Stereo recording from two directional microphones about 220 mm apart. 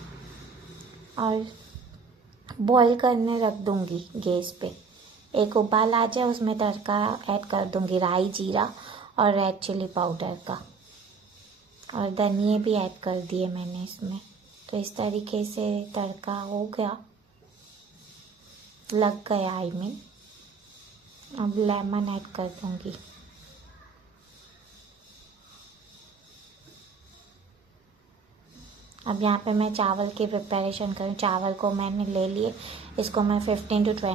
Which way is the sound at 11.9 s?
25° right (ahead or behind).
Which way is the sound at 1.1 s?
20° right (ahead or behind).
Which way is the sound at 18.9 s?
25° right (ahead or behind).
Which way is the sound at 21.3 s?
25° right (ahead or behind).